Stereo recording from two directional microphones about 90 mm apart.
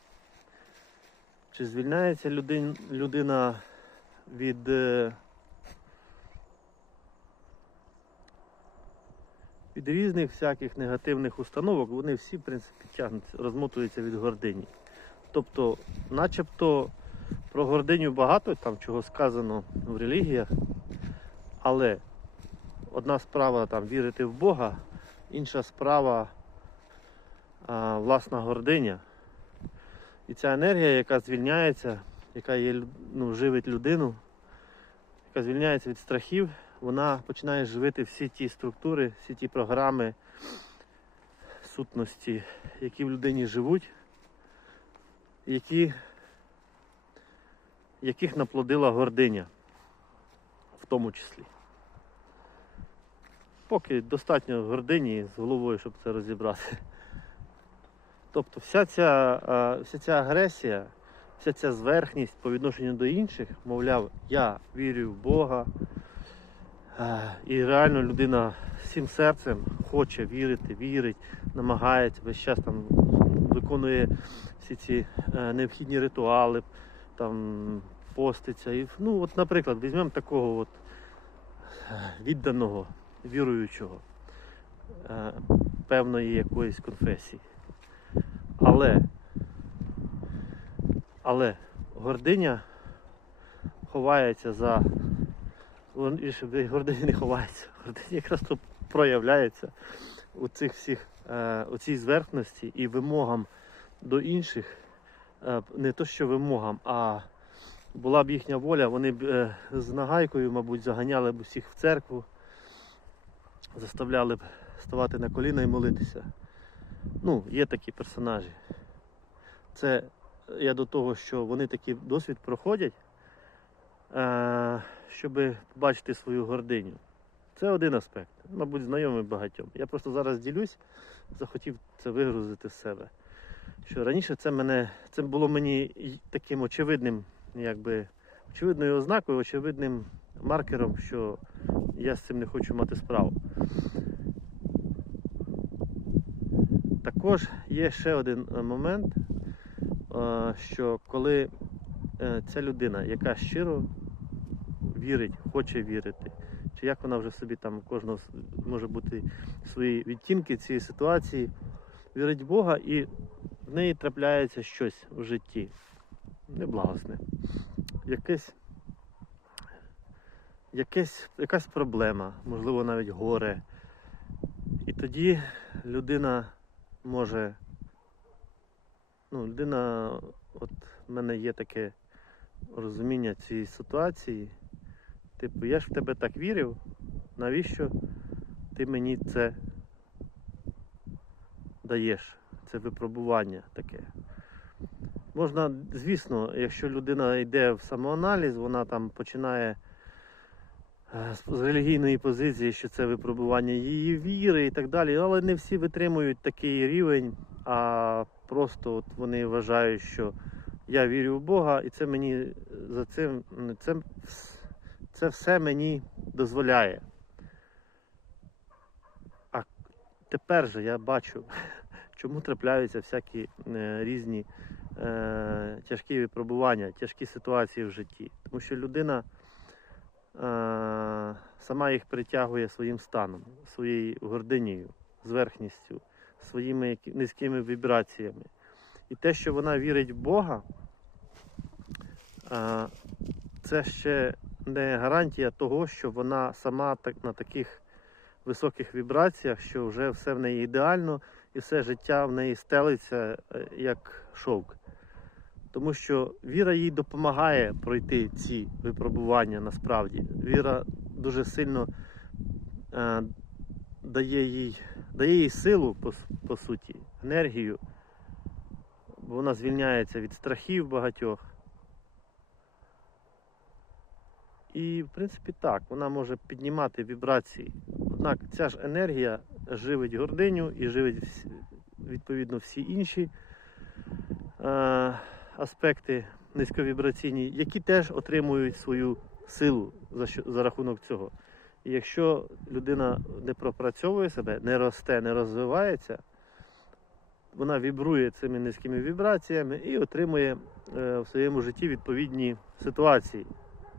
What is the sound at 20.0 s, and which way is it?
Speech, 30° right (ahead or behind).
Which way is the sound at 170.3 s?
30° right (ahead or behind).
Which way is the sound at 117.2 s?
45° right (ahead or behind).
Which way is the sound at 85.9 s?
30° right (ahead or behind).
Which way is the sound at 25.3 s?
50° right (ahead or behind).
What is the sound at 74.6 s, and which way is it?
Speech, 30° right (ahead or behind).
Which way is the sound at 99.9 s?
50° right (ahead or behind).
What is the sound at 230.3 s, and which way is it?
Speech, 35° right (ahead or behind).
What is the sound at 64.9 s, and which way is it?
Speech, 25° right (ahead or behind).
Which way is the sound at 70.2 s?
25° right (ahead or behind).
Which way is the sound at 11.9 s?
35° right (ahead or behind).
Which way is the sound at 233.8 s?
25° right (ahead or behind).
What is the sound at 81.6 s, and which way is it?
Speech, 40° right (ahead or behind).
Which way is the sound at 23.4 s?
45° right (ahead or behind).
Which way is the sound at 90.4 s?
40° right (ahead or behind).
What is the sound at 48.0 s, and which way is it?
Speech, 25° right (ahead or behind).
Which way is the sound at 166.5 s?
25° right (ahead or behind).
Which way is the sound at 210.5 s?
35° right (ahead or behind).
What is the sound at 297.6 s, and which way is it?
Speech, 35° right (ahead or behind).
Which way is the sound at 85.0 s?
40° right (ahead or behind).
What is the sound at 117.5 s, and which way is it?
Speech, 25° right (ahead or behind).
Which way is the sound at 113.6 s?
25° right (ahead or behind).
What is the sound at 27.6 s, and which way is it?
Speech, 40° right (ahead or behind).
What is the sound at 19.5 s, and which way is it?
Speech, 50° right (ahead or behind).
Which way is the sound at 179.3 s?
35° right (ahead or behind).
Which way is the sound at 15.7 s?
50° right (ahead or behind).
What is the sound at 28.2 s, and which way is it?
Speech, 25° right (ahead or behind).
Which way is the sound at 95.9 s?
35° right (ahead or behind).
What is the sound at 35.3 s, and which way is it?
Speech, 25° right (ahead or behind).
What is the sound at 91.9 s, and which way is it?
A man's voice, 35° right (ahead or behind).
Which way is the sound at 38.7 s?
30° right (ahead or behind).